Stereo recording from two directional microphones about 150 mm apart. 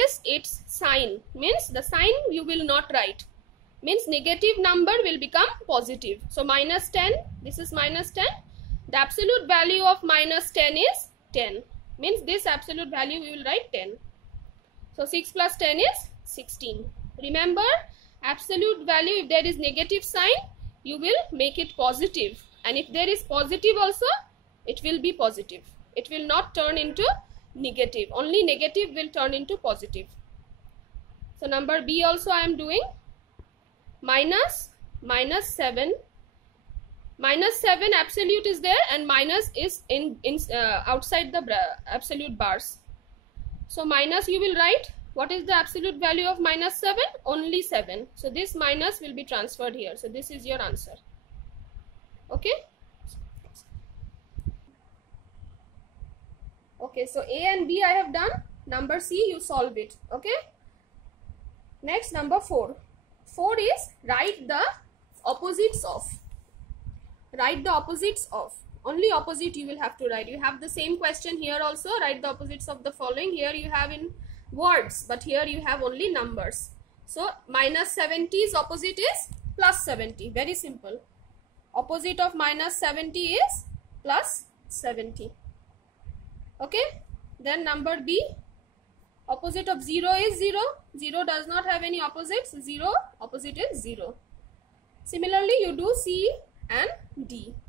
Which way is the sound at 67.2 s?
25° right (ahead or behind).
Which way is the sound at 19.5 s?
25° right (ahead or behind).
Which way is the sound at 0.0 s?
30° right (ahead or behind).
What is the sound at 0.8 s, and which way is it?
A woman's voice, 25° right (ahead or behind).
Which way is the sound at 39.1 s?
25° right (ahead or behind).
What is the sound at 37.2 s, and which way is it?
A woman's voice, 25° right (ahead or behind).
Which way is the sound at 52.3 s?
30° right (ahead or behind).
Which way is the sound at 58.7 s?
25° right (ahead or behind).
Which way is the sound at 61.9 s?
20° right (ahead or behind).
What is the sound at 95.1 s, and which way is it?
A woman's voice, 20° right (ahead or behind).